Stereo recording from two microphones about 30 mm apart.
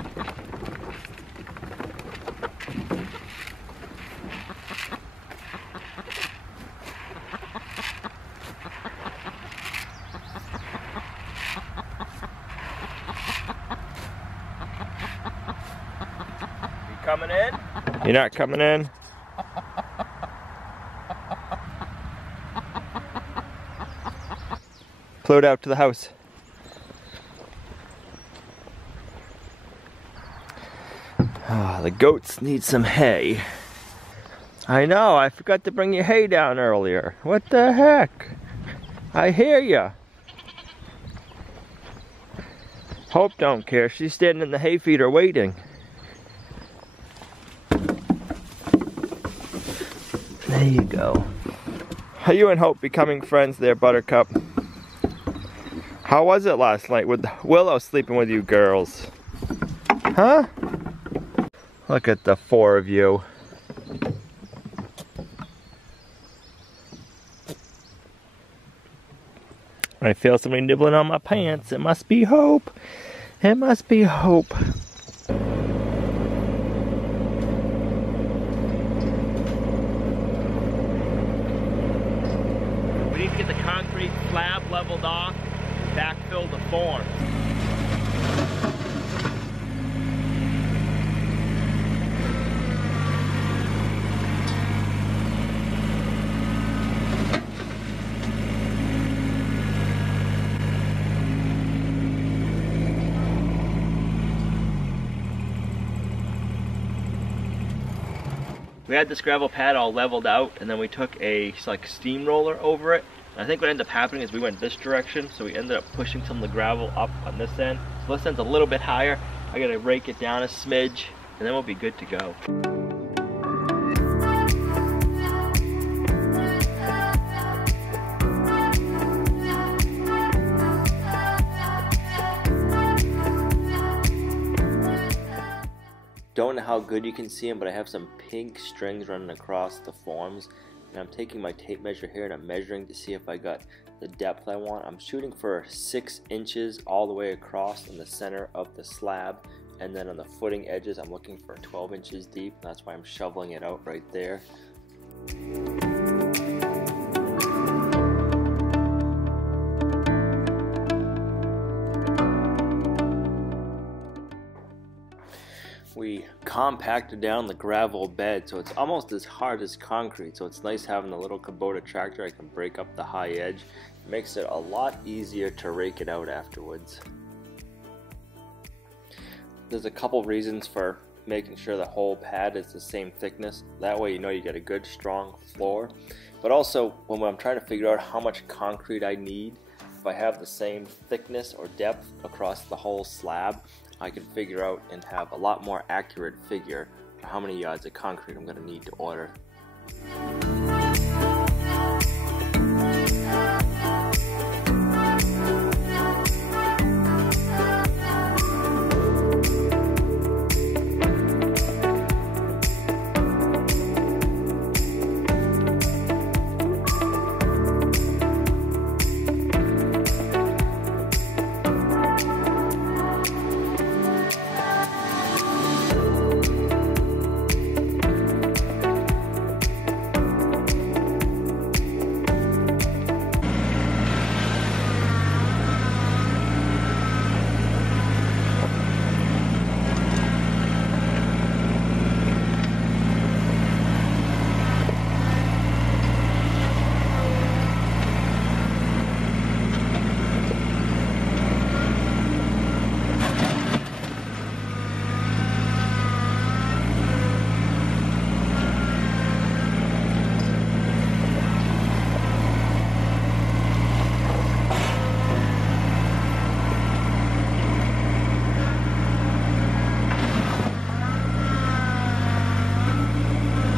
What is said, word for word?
Coming in? You're not coming in? Float out to the house. Ah, oh, the goats need some hay. I know, I forgot to bring your hay down earlier. What the heck? I hear ya. Hope don't care. She's standing in the hay feeder waiting. There you go. Are you and Hope becoming friends there, Buttercup? How was it last night with Willow sleeping with you girls? Huh? Look at the four of you. I feel somebody nibbling on my pants. It must be Hope. It must be Hope. Get the concrete slab leveled off, backfill the forms. We had this gravel pad all leveled out, and then we took a like steamroller over it. I think what ended up happening is we went this direction, so we ended up pushing some of the gravel up on this end. So this end's a little bit higher. I gotta rake it down a smidge, and then we'll be good to go. Don't know how good you can see them, but I have some pink strings running across the forms. And I'm taking my tape measure here and I'm measuring to see if I got the depth I want. I'm shooting for six inches all the way across in the center of the slab, and then on the footing edges I'm looking for twelve inches deep. That's why I'm shoveling it out right there. We compacted down the gravel bed, so it's almost as hard as concrete, so it's nice having the little Kubota tractor. I can break up the high edge. It makes it a lot easier to rake it out afterwards. There's a couple reasons for making sure the whole pad is the same thickness. That way you know you get a good strong floor. But also when I'm trying to figure out how much concrete I need, if I have the same thickness or depth across the whole slab, I can figure out and have a lot more accurate figure for how many yards of concrete I'm going to need to order.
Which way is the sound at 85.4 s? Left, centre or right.
Right.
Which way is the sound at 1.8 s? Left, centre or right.
Centre.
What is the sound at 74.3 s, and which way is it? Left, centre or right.
Speech, right.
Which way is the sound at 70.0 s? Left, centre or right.
Right.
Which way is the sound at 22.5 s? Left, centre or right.
Left.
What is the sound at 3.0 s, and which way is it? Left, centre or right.
Boat, centre.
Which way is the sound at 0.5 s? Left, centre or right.
Centre.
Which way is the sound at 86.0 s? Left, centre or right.
Right.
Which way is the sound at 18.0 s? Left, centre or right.
Centre.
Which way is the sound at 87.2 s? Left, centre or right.
Centre.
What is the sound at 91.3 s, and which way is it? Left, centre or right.
Vehicle, centre.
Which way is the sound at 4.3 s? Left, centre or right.
Centre.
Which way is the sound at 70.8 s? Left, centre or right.
Centre.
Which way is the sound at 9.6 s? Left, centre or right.
Centre.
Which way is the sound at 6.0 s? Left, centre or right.
Centre.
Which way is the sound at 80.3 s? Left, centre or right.
Centre.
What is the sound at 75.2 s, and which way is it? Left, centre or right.
Vehicle, centre.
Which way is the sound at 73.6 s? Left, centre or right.
Right.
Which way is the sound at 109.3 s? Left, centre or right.
Centre.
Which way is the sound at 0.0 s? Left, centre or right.
Centre.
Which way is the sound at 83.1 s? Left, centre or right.
Right.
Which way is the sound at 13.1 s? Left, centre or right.
Centre.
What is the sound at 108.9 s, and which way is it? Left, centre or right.
Speech, centre.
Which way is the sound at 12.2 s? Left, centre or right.
Centre.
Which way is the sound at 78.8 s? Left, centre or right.
Centre.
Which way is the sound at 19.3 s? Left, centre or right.
Centre.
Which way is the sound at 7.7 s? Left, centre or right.
Centre.